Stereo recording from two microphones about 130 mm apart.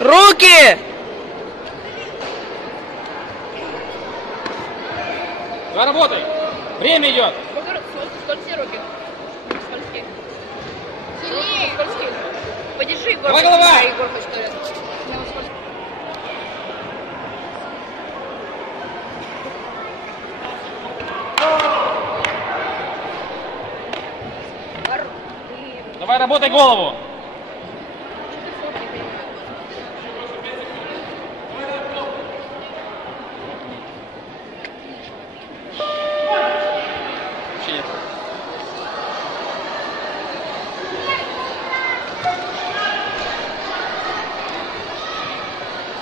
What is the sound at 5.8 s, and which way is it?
A man's voice, 55° left (ahead or behind).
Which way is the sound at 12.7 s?
20° right (ahead or behind).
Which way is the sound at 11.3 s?
90° right.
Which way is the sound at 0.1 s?
5° left (ahead or behind).